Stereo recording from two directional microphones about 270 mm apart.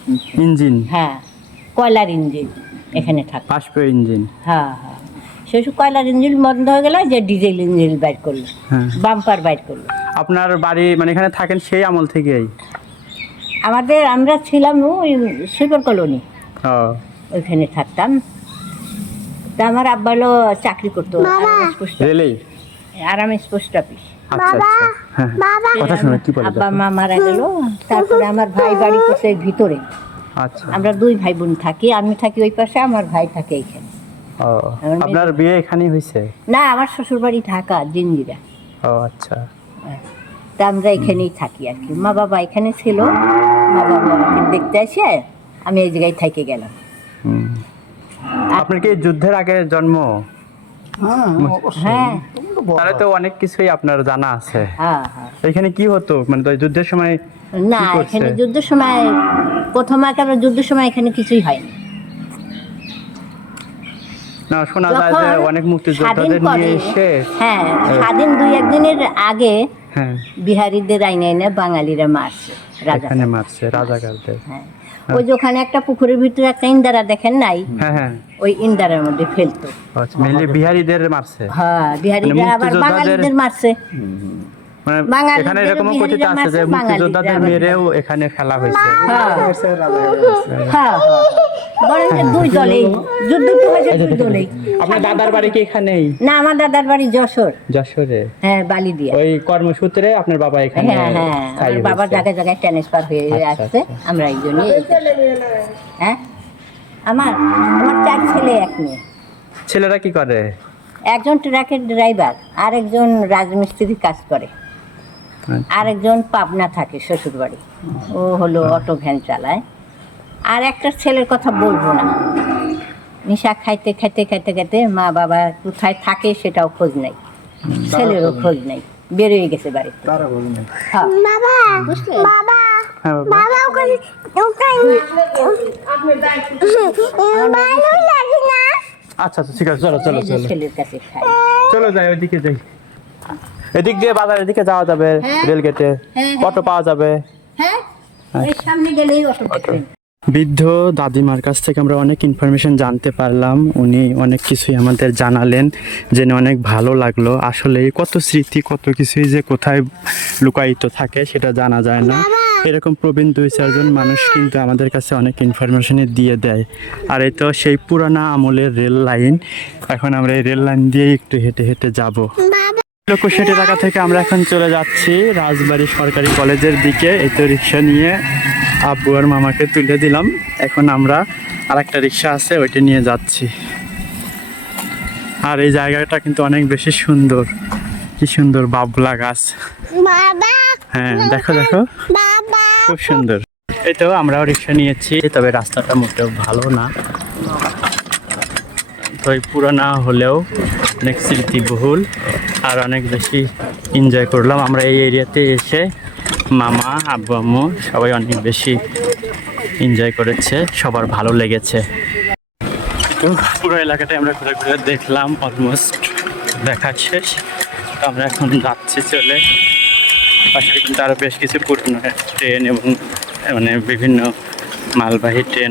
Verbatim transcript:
Engine, হ্যাঁ কয়লার engine এখানে থাকে, পাঁচশো ইঞ্জিন, হ্যাঁ হ্যাঁ সেই কয়লার ইঞ্জিন বন্ধ হয়ে গেল, যে ডিজেল ইঞ্জিন বাইর করলো, বাম্পার বাইর করলো। আপনার বাড়ি মানে এখানে থাকেন সেই আমল থেকেই? আমাদের আমরা ছিলাম ওই সুইপার কলোনি, ওইখানে থাকতাম। তা আমার আব্বা হলো চাকরি করতো আরামেস পোস্ট অফিস। আব্বা মা মারা গেল, তারপরে আমার ভাই বাড়ি করছে ভিতরে। আমরা দুই ভাই বোন থাকি, আমি থাকি ওই পাশে, আমার ভাই থাকে এইখানে। আপনার বিয়ে এখানেই হয়েছে? না, আমার শ্বশুর বাড়ি ঢাকা জিঞ্জিরা। ও আচ্ছা। তা আমরা এখানেই থাকি আর কি। মা বাবা এখানে ছিল, মা বাবা দেখতে আসে আমি এই জায়গায় থেকে গেলাম। আপনার কি যুদ্ধের আগে জন্ম? হ্যাঁ, তাহলে তো অনেক কিছুই আপনার জানা আছে। হ্যাঁ হ্যাঁ। এখানে কি হতো মানে যুদ্ধের সময়? না, এখানে যুদ্ধের সময় প্রথম একেবারে যুদ্ধের সময় এখানে কিছুই হয়নি। না, শোনা যায় যে অনেক মুক্তিযোদ্ধাদের নিয়ে এসে, হ্যাঁ স্বাধীন দুই একদিনের আগে হ্যাঁ বিহারিদের আইনে এনে বাঙালিরা মারছে, রাজাকার মারছে, রাজাকারদের। হ্যাঁ, ওই যে ওখানে একটা পুকুরের ভিতরে একটা ইন্দারা দেখেন নাই? হ্যাঁ হ্যাঁ, ওই ইন্দারার মধ্যে ফেলতো। আচ্ছা, মানে বিহারিদের মারছে? হ্যাঁ, বিহারিরা আবার বাঙালিদের মারছে। মানে এখানে এরকম কথিত আছে যে মুক্তিযোদ্ধাদের মেরেও এখানে খেলা হয়েছে। হ্যাঁ হ্যাঁ, বলেন দুই দলেই যুদ্ধ তো হয়েছে, দুই দলেই। আপনার দাদার বাড়ি কি এখানেই? না, আমার দাদার বাড়ি যশোর। যশোরে? হ্যাঁ, বালিদিয়া। ওই কর্মসূত্রে আপনার বাবা এখানে? হ্যাঁ হ্যাঁ, বাবা জায়গায় জায়গায় ট্রান্সফার হয়ে আসছে, আমরা এই জন্যই। হ্যাঁ, আমার আমার চার ছেলে এক মেয়ে। ছেলেরা কি করে? একজন ট্রাকের ড্রাইভার, আর একজন রাজমিস্ত্রির কাজ করে, আর একজন পাবনা থাকে শ্বশুর বাড়ি, ও হলো অটো ভ্যান চালায়। আর একটা ছেলের কথা বলবো না, নিশা খাইতে খাইতে খাইতে খাইতে মা বাবা কোথায় থাকে সেটাও খোঁজ নাই, ছেলেরও খোঁজ নাই, বেরিয়ে গেছে বাড়িতে। আচ্ছা আচ্ছা, ঠিক আছে, চলো চলো চলো, ছেলের কাছে খাই, চলো যাই, ওইদিকে যাই। এদিক দিয়ে বাজারের দিকে যাওয়া যাবে, রেল গেটে অটো পাওয়া যাবে। হ্যাঁ, এই সামনে গেলেই অটো পাবেন। বৃদ্ধ দাদিমার কাছ থেকে আমরা অনেক ইনফরমেশন জানতে পারলাম, উনি অনেক কিছুই আমাদের জানালেন, জেনে অনেক ভালো লাগলো। আসলে কত স্মৃতি, কত কিছুই যে কোথায় লুকায়িত থাকে সেটা জানা যায় না। এরকম প্রবীণ দুই চারজন মানুষ কিন্তু আমাদের কাছে অনেক ইনফরমেশনে দিয়ে দেয়। আর এই তো সেই পুরানা আমলের রেল লাইন, এখন আমরা এই রেল লাইন দিয়ে একটু হেঁটে হেঁটে যাব। লোকসেট এলাকা থেকে আমরা এখন চলে যাচ্ছি রাজবাড়ী সরকারি কলেজের দিকে। এই তো রিক্সা নিয়ে আব্বু আর মামাকে তুলে দিলাম, এখন আমরা আর একটা রিক্সা আছে ওইটা নিয়ে যাচ্ছি। আর এই জায়গাটা কিন্তু অনেক বেশি সুন্দর, কি সুন্দর বাবলা গাছ। হ্যাঁ, দেখো দেখো, খুব সুন্দর। এই তো আমরাও রিক্সা নিয়েছি, তবে রাস্তাটা মোটেও ভালো না। তো এই পুরানা হলেও অনেক স্মৃতিবহুল, আর অনেক বেশি এনজয় করলাম আমরা এই এরিয়াতে এসে। মামা, আব্বু, আম্মু সবাই অনেক বেশি এনজয় করেছে, সবার ভালো লেগেছে। তো পুরো এলাকাটাই আমরা ঘুরে ঘুরে দেখলাম, অলমোস্ট দেখা শেষ। তো আমরা এখন যাচ্ছি চলে। পাশে কিন্তু আরও বেশ কিছু পুরনো ট্রেন এবং মানে বিভিন্ন মালবাহী ট্রেন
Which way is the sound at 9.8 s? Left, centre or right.
Left.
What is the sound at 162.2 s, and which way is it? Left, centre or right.
Babbling, right.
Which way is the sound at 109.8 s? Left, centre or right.
Left.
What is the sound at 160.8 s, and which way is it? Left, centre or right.
Speech, right.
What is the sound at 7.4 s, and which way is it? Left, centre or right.
A woman's voice, centre.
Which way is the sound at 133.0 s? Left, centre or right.
Centre.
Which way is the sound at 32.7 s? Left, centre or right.
Centre.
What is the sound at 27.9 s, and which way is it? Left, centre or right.
A woman's voice, centre.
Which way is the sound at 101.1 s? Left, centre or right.
Centre.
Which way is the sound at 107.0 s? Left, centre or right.
Right.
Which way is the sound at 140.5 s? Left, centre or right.
Centre.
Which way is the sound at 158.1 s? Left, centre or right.
Centre.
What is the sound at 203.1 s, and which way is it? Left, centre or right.
Speech, centre.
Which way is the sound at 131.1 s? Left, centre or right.
Left.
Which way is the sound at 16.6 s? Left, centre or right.
Left.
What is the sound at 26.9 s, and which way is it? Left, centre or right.
Speech, right.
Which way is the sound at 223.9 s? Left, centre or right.
Centre.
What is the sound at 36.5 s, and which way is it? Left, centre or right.
A woman's voice, centre.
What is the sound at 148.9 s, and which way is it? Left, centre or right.
A woman's voice, right.